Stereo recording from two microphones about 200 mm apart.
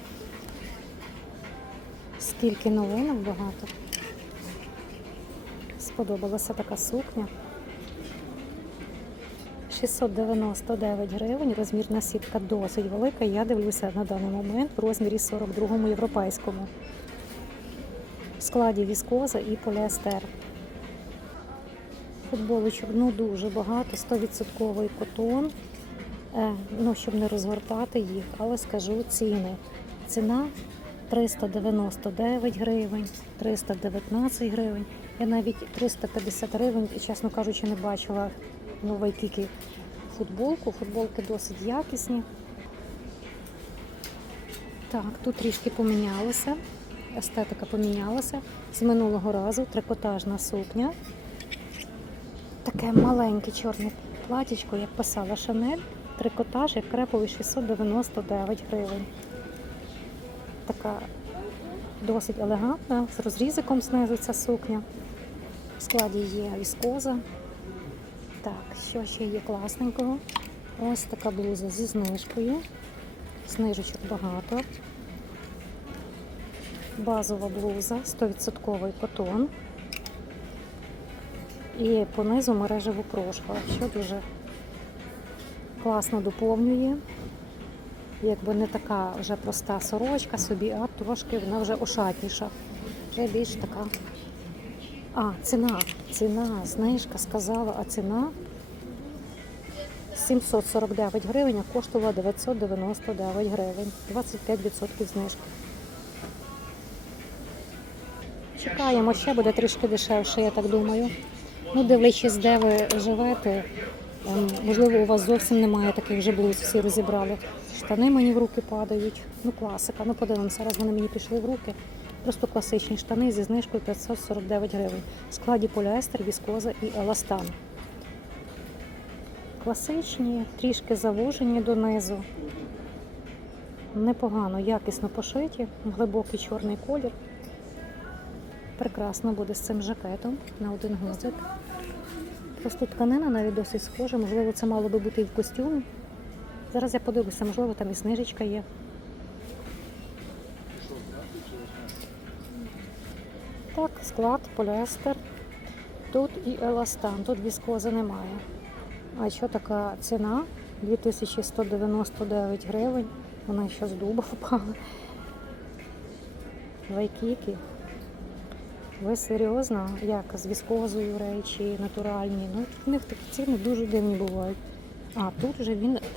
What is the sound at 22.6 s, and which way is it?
Speech, 10° left (ahead or behind).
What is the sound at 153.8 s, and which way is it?
Music, 10° left (ahead or behind).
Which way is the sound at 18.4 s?
15° left (ahead or behind).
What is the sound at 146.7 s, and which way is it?
Speech, 10° left (ahead or behind).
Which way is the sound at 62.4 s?
5° left (ahead or behind).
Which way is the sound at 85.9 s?
15° left (ahead or behind).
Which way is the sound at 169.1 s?
10° left (ahead or behind).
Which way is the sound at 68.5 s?
15° left (ahead or behind).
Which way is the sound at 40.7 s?
15° left (ahead or behind).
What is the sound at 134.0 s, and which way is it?
Speech, 10° left (ahead or behind).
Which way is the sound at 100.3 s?
15° left (ahead or behind).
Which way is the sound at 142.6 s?
15° left (ahead or behind).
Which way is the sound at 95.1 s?
15° left (ahead or behind).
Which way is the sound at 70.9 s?
25° left (ahead or behind).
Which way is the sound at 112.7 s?
35° left (ahead or behind).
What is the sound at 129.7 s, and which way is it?
Speech, 10° left (ahead or behind).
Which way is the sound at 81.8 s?
15° left (ahead or behind).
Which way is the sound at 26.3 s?
10° left (ahead or behind).